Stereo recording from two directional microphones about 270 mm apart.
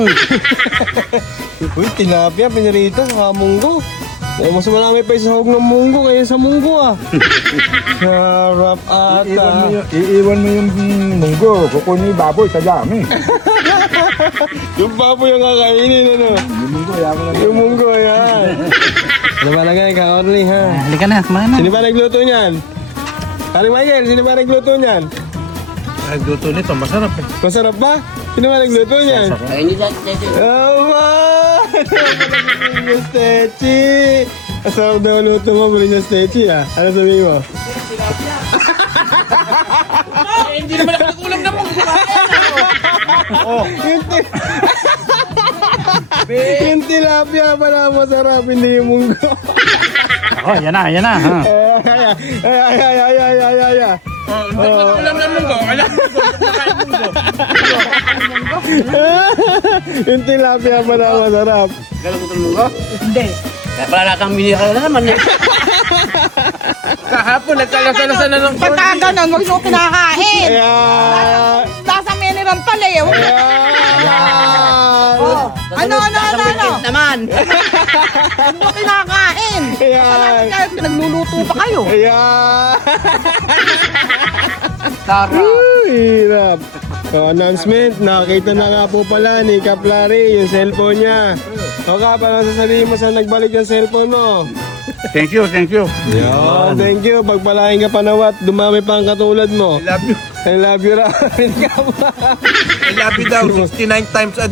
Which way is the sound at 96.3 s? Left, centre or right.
Right.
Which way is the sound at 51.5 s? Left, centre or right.
Right.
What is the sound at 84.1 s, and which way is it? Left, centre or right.
Music, right.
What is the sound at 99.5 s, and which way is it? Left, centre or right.
Speech, centre.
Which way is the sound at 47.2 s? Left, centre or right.
Right.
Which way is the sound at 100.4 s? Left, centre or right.
Right.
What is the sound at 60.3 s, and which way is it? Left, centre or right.
A man's voice, right.